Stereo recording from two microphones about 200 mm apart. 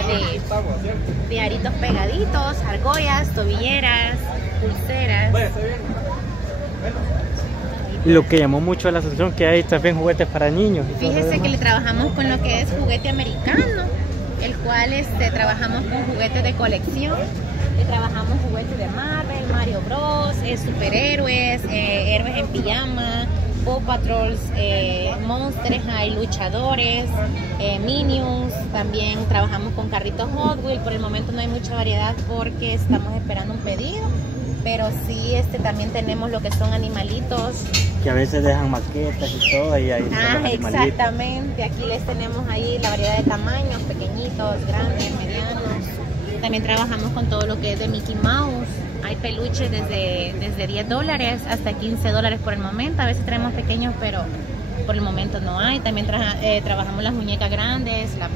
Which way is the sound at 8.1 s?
10° left (ahead or behind).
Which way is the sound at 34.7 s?
15° right (ahead or behind).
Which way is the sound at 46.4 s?
35° right (ahead or behind).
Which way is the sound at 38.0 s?
15° left (ahead or behind).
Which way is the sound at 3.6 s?
40° right (ahead or behind).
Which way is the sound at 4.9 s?
55° right (ahead or behind).